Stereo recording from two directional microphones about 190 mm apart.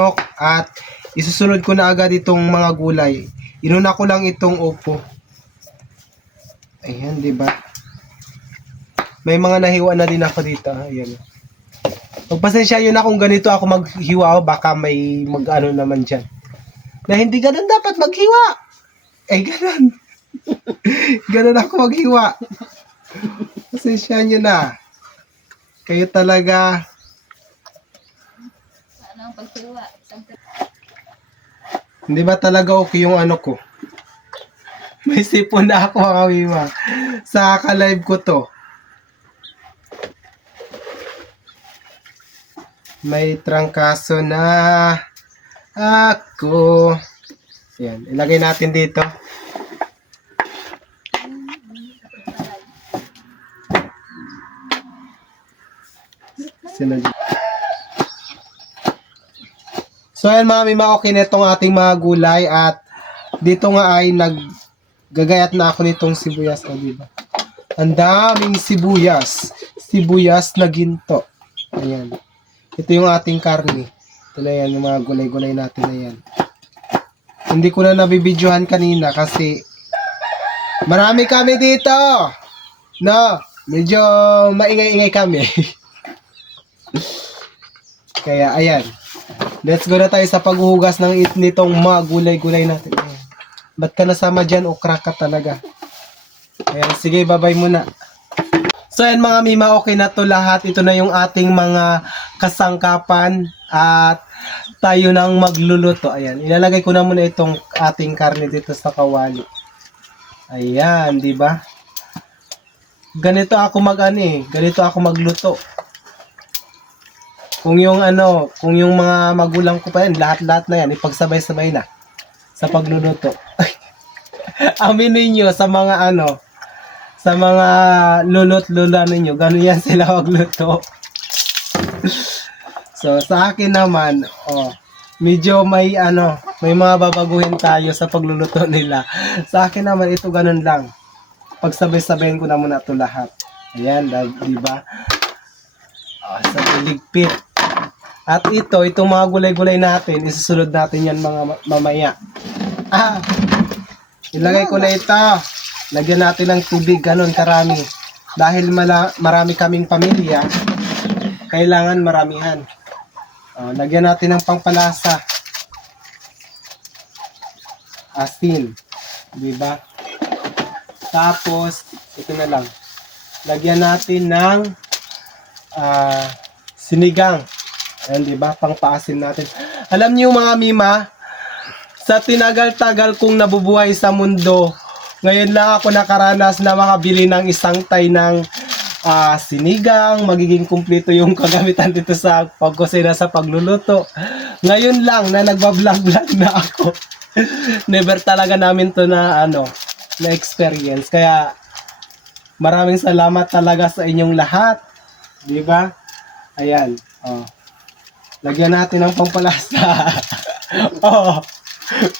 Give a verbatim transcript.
at isusunod ko na agad itong mga gulay. Inuna ko lang itong upo. Ayan, diba? May mga nahiwa na din ako dito. Ayan. Pagpasensya yun na kung ganito ako maghiwa, baka may mag-ano naman dyan. Na hindi ganun dapat maghiwa. Eh, ganun. Ganun ako maghiwa. Pasensya nyo na. Kayo talaga. Anong paghiwa? Hindi ba talaga okay yung ano ko? May sipon na ako mga wiwa. Sa ka-live ko to. May trangkaso na ako. Yan. Ilagay natin dito. Sinag So ayan mga mima, okay na itong ating mga gulay at dito nga ay naggagayat na ako nitong sibuyas. O diba? Ang daming sibuyas. Sibuyas na ginto. Ayan. Ito yung ating karne. Ito na yan, yung mga gulay-gulay natin na yan. Hindi ko na nabibidyohan kanina kasi marami kami dito. No, medyo maingay-ingay kami. Kaya ayan. Let's go na tayo sa paghuhugas ng it nitong mga gulay-gulay natin. Ayan. Ba't ka nasama dyan? Okra ka talaga. Ayan, sige, bye-bye muna. So ayan mga mima, okay na to lahat. Ito na yung ating mga kasangkapan. At tayo nang magluluto. Ayan, ilalagay ko na muna itong ating karne dito sa kawali. Ayan, di ba? Ganito ako mag-ano eh. Ganito ako magluto. Kung yung ano, kung yung mga magulang ko pa yan, lahat-lahat na yan, ipagsabay-sabay na sa pagluluto. Aminin nyo sa mga ano, sa mga lulot-lula ninyo, gano'n yan sila magluto. So, sa akin naman, oh, medyo may ano, may mga babaguhin tayo sa pagluluto nila. Sa akin naman, ito gano'n lang. Pagsabay-sabayin ko na muna ito lahat. Ayan, diba? Oh, sa ligpit. At ito, itong mga gulay-gulay natin, isusunod natin yan mga mamaya. Ah, ilagay ko na ito. Lagyan natin ng tubig, ganun karami. Dahil mala, marami kaming pamilya, kailangan maramihan. Uh, lagyan natin ng pangpalasa. Asin. Diba? Tapos, ito na lang. Lagyan natin ng uh, sinigang. Ayan, diba? Pangpaasin natin. Alam niyo mga mima, sa tinagal-tagal kong nabubuhay sa mundo, ngayon lang ako nakaranas na makabili ng isang tay ng uh, sinigang. Magiging kumpleto yung kagamitan dito sa pagkusina sa pagluluto. Ngayon lang na nagbablog-vlog na ako. Never talaga namin to na ano, na experience. Kaya maraming salamat talaga sa inyong lahat. Diba? Ayan. Oh. Lagyan natin ng pampalasa. Oh.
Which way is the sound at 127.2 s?
20° left (ahead or behind).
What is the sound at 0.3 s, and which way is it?
A man's voice, 15° left (ahead or behind).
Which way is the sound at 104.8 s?
20° left (ahead or behind).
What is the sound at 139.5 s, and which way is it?
Speech, 20° left (ahead or behind).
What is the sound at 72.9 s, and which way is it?
Speech, 25° left (ahead or behind).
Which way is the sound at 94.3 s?
25° left (ahead or behind).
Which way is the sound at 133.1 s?
20° left (ahead or behind).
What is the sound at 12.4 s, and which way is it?
A man's voice, 15° left (ahead or behind).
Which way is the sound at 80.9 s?
25° left (ahead or behind).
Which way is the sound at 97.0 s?
25° left (ahead or behind).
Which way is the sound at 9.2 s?
15° left (ahead or behind).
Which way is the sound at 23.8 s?
15° left (ahead or behind).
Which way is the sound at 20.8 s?
15° left (ahead or behind).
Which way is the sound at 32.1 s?
20° left (ahead or behind).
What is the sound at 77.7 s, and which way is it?
Speech, 25° left (ahead or behind).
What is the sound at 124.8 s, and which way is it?
Speech, 25° left (ahead or behind).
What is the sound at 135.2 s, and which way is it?
Speech, 20° left (ahead or behind).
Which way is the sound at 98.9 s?
25° left (ahead or behind).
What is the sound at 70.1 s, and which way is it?
Speech, 25° left (ahead or behind).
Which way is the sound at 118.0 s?
20° left (ahead or behind).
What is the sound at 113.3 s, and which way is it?
Speech, 25° left (ahead or behind).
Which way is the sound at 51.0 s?
5° left (ahead or behind).